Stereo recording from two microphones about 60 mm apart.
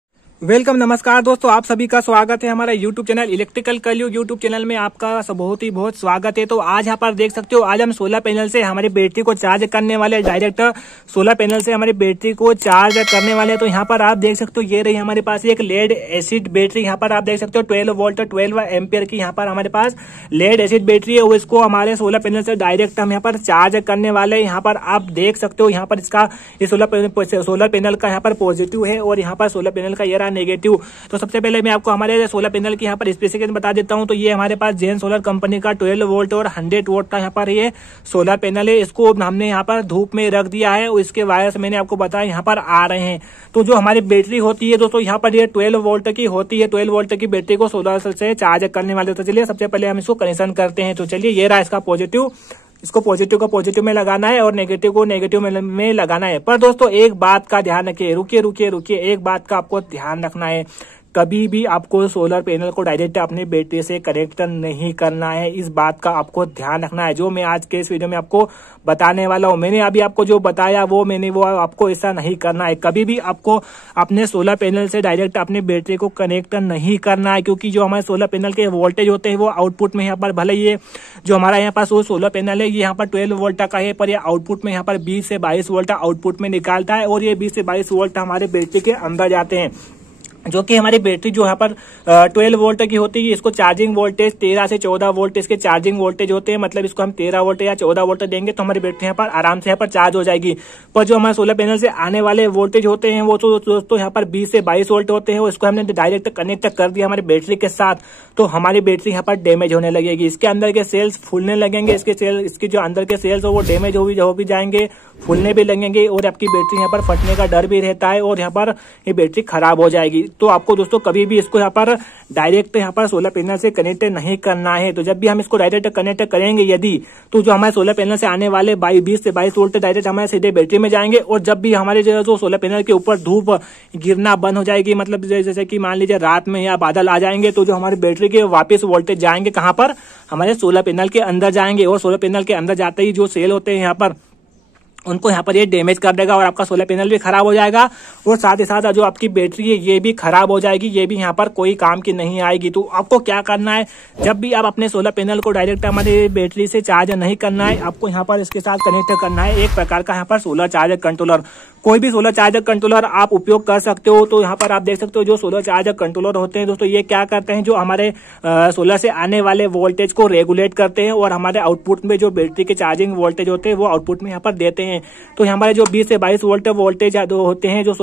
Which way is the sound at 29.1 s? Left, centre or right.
Left.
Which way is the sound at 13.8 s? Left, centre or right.
Left.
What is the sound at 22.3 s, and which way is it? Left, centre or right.
Speech, left.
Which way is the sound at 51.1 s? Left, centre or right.
Centre.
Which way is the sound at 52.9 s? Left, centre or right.
Left.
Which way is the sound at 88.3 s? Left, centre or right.
Left.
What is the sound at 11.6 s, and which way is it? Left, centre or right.
Speech, left.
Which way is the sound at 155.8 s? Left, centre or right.
Left.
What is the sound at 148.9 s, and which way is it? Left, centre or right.
Speech, left.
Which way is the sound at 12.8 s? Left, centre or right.
Centre.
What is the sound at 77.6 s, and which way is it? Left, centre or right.
Speech, centre.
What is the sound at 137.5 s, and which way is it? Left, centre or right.
Speech, left.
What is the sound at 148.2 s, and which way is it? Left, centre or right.
A man's voice, left.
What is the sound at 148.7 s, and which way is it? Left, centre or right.
Speech, left.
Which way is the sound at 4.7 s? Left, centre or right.
Centre.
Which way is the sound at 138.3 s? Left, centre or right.
Left.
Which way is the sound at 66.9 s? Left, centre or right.
Left.